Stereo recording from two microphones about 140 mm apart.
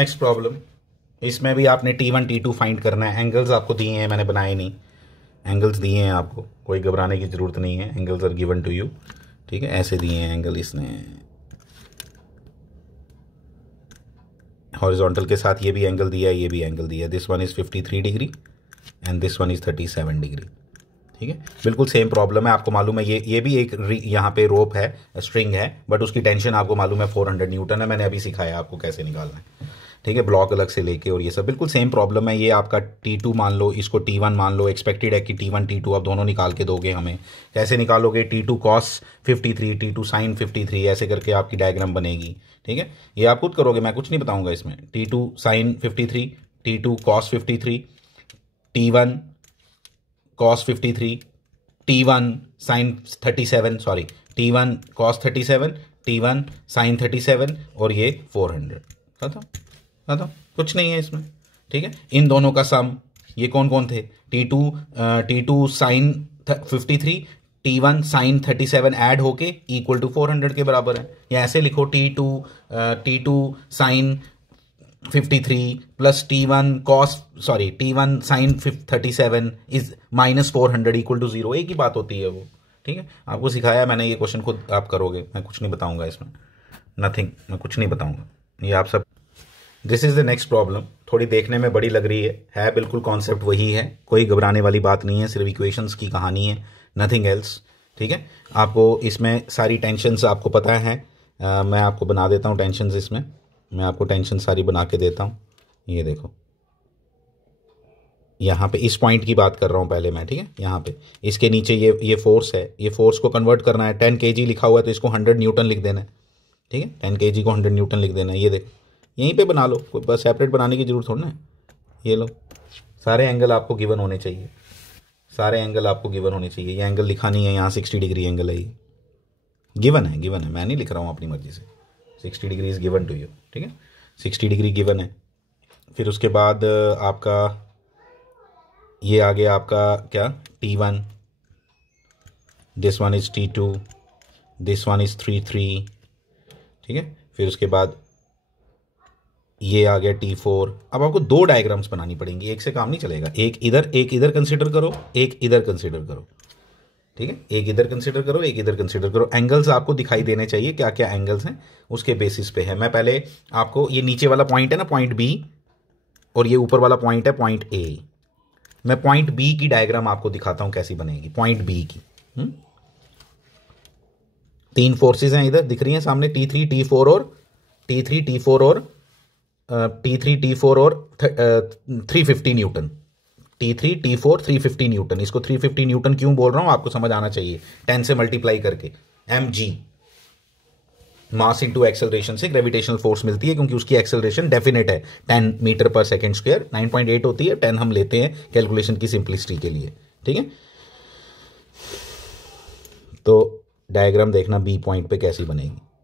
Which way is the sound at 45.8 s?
35° left (ahead or behind).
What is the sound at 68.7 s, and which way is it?
Speech, 30° left (ahead or behind).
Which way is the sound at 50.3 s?
35° left (ahead or behind).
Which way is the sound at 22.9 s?
30° left (ahead or behind).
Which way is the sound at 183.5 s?
30° left (ahead or behind).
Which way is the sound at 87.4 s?
20° left (ahead or behind).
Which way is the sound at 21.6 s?
30° left (ahead or behind).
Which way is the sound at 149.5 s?
40° left (ahead or behind).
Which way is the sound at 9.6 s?
30° left (ahead or behind).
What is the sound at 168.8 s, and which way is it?
Speech, 30° left (ahead or behind).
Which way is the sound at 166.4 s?
30° left (ahead or behind).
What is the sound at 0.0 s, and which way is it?
Speech, 25° left (ahead or behind).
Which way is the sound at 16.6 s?
30° left (ahead or behind).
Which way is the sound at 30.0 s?
25° left (ahead or behind).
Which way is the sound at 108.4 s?
35° left (ahead or behind).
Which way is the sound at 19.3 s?
40° left (ahead or behind).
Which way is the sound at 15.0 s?
30° left (ahead or behind).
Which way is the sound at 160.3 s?
30° left (ahead or behind).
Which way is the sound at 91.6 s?
10° left (ahead or behind).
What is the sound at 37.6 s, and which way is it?
Speech, 25° left (ahead or behind).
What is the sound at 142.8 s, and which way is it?
Speech, 40° left (ahead or behind).